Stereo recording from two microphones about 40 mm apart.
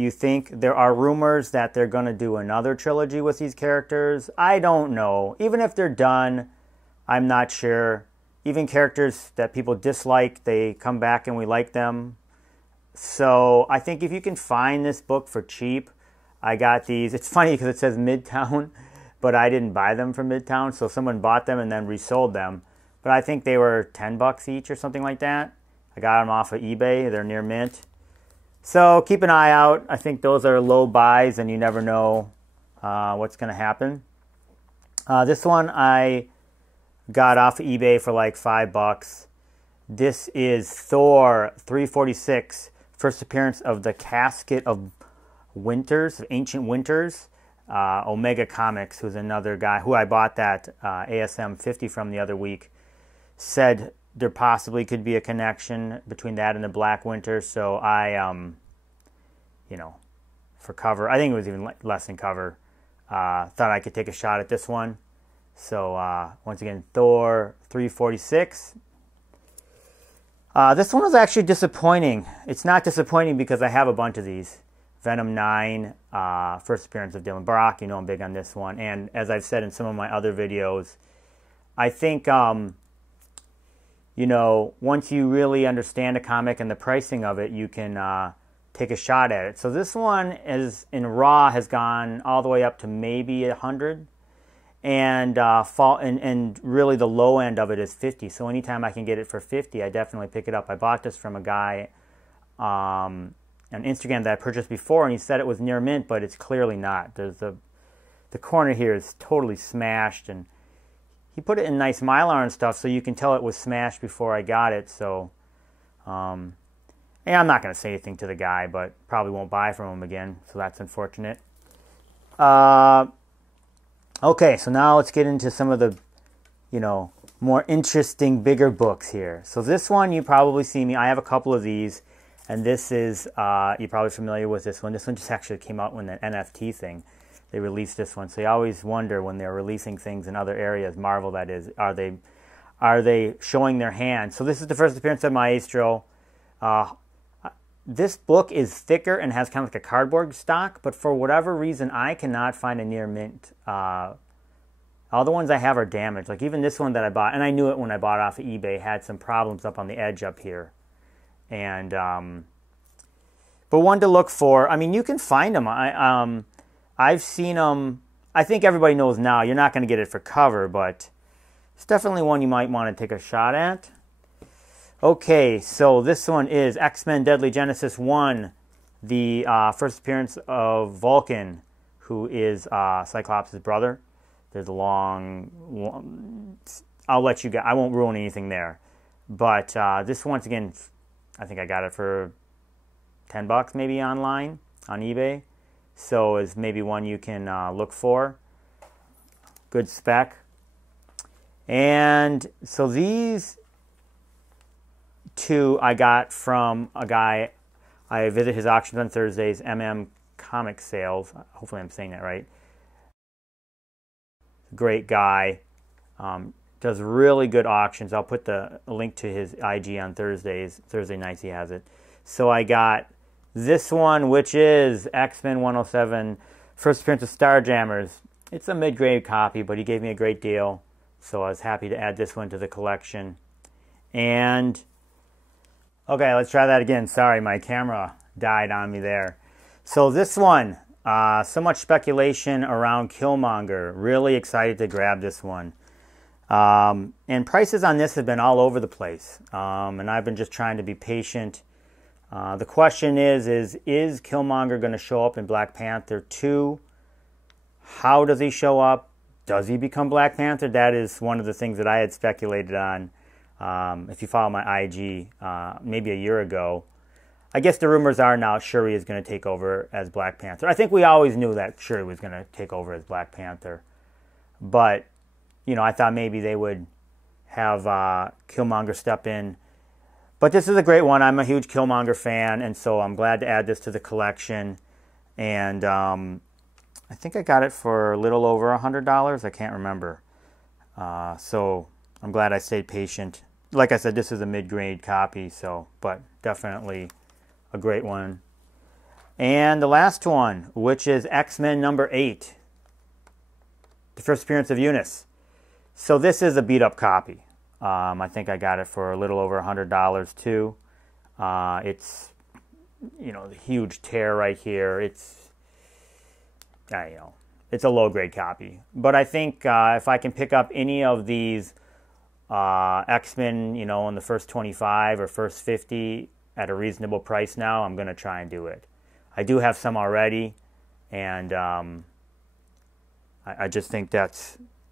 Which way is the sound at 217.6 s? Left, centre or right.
Centre.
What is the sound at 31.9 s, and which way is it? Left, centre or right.
Speech, right.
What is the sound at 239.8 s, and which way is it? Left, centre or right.
Speech, centre.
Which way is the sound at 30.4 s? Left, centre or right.
Right.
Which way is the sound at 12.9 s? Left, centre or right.
Centre.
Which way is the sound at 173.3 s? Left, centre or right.
Right.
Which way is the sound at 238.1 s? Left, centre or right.
Centre.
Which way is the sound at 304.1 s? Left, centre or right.
Centre.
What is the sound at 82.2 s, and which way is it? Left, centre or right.
Speech, centre.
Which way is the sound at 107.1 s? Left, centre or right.
Right.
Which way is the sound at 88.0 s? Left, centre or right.
Centre.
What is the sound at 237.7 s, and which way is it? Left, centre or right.
Speech, centre.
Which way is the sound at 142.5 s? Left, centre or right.
Right.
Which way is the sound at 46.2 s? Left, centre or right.
Centre.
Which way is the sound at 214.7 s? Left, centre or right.
Centre.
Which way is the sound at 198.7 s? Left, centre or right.
Centre.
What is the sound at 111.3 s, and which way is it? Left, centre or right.
Speech, centre.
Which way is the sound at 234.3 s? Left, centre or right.
Right.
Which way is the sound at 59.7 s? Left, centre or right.
Right.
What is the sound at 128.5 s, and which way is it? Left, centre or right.
Speech, right.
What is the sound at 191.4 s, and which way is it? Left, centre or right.
Speech, centre.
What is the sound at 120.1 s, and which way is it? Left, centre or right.
Speech, centre.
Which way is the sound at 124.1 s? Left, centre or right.
Right.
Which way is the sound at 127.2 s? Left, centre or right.
Centre.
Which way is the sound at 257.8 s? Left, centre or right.
Centre.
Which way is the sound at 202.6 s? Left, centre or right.
Right.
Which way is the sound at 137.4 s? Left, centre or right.
Centre.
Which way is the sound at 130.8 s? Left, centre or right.
Centre.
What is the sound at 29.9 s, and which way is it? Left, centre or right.
Speech, right.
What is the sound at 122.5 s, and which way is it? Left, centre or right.
Speech, right.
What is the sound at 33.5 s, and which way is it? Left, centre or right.
Speech, right.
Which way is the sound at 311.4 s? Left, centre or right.
Right.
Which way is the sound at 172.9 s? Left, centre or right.
Right.